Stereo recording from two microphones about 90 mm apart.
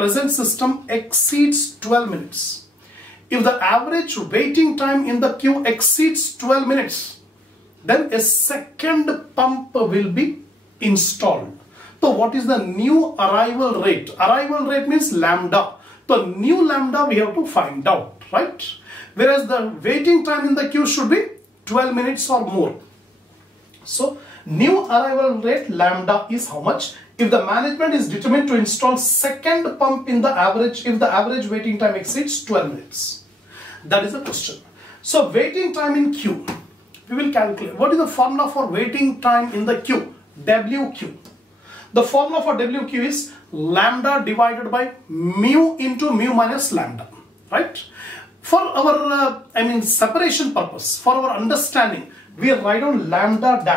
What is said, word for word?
present system exceeds twelve minutes. If the average waiting time in the queue exceeds twelve minutes, then a second pump will be installed. So what is the new arrival rate? Arrival rate means lambda. The new lambda we have to find out, right? Whereas the waiting time in the queue should be twelve minutes or more. So new arrival rate lambda is how much? If the management is determined to install second pump in the average, if the average waiting time exceeds twelve minutes. That is the question. So waiting time in queue, we will calculate. What is the formula for waiting time in the queue? W Q. The formula for W Q is lambda divided by mu into mu minus lambda, right? For our, uh, I mean, separation purpose, for our understanding, we write down lambda dash.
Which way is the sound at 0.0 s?
15° left (ahead or behind).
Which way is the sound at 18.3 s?
20° left (ahead or behind).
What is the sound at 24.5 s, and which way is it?
Speech, 10° left (ahead or behind).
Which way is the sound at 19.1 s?
20° left (ahead or behind).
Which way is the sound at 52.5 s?
10° left (ahead or behind).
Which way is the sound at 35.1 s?
15° left (ahead or behind).